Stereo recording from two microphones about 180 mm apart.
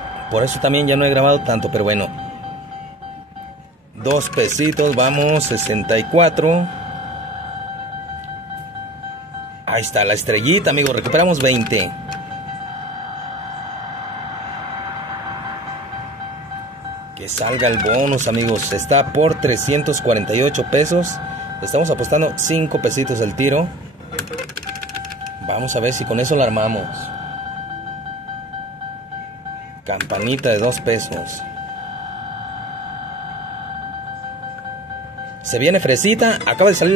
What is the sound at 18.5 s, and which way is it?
Speech, 40° right (ahead or behind).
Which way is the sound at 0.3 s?
40° right (ahead or behind).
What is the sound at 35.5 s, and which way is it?
Speech, 40° right (ahead or behind).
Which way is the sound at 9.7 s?
35° right (ahead or behind).